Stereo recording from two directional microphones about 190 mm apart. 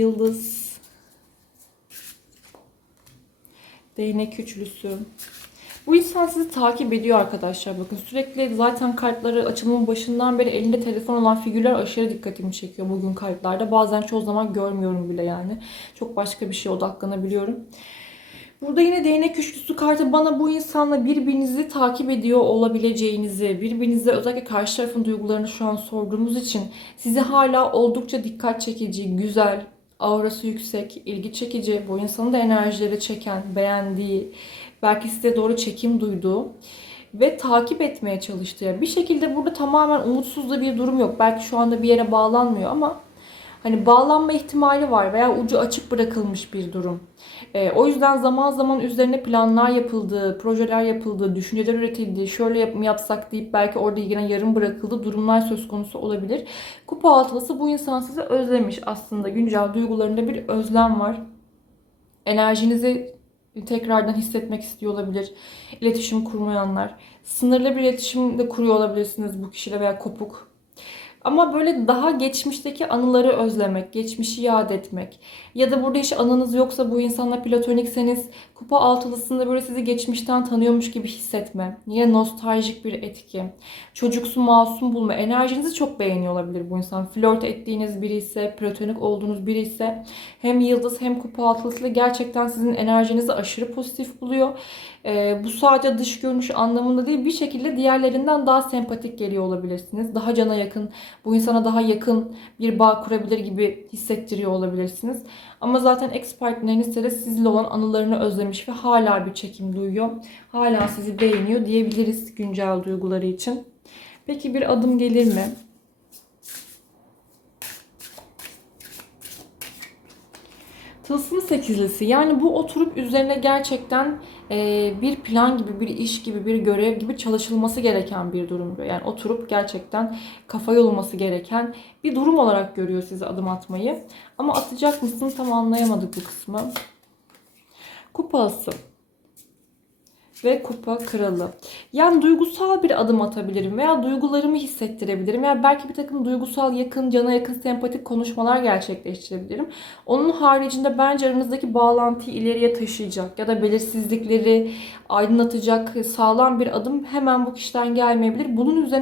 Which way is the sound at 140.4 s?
30° left (ahead or behind).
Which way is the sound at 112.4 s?
Centre (ahead or behind).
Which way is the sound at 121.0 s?
35° left (ahead or behind).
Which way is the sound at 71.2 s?
30° left (ahead or behind).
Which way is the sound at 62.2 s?
25° left (ahead or behind).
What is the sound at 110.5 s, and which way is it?
A woman's voice, 45° left (ahead or behind).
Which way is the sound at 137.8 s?
30° left (ahead or behind).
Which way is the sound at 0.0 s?
40° left (ahead or behind).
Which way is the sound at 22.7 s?
30° left (ahead or behind).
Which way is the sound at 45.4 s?
25° left (ahead or behind).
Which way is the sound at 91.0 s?
25° left (ahead or behind).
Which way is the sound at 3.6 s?
40° left (ahead or behind).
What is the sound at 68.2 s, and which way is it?
A woman's voice, 30° left (ahead or behind).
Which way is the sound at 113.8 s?
40° left (ahead or behind).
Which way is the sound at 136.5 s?
25° left (ahead or behind).